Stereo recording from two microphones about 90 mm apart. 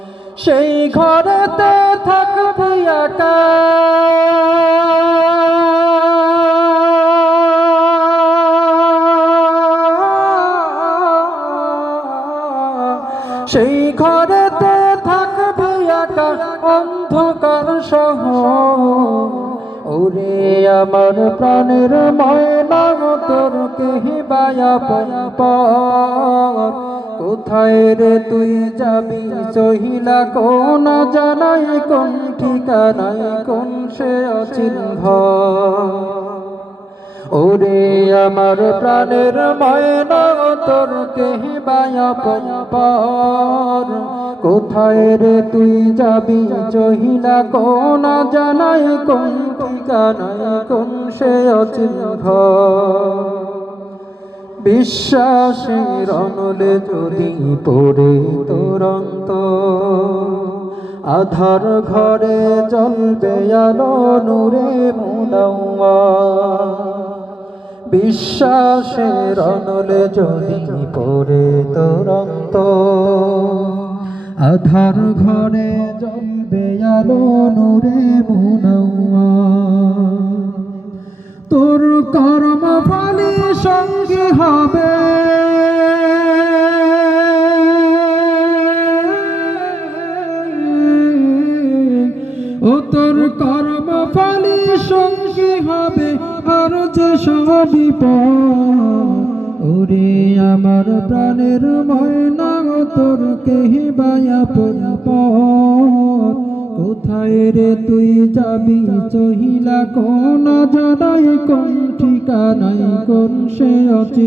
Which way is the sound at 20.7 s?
5° left (ahead or behind).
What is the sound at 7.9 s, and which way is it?
Wind instrument, 5° left (ahead or behind).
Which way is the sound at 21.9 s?
20° left (ahead or behind).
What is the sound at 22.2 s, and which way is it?
Music, centre (ahead or behind).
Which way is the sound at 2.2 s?
80° right.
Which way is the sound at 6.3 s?
5° left (ahead or behind).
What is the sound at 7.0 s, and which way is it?
Music, 5° left (ahead or behind).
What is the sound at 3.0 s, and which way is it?
Music, 5° right (ahead or behind).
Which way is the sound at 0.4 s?
70° right (ahead or behind).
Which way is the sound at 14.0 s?
10° left (ahead or behind).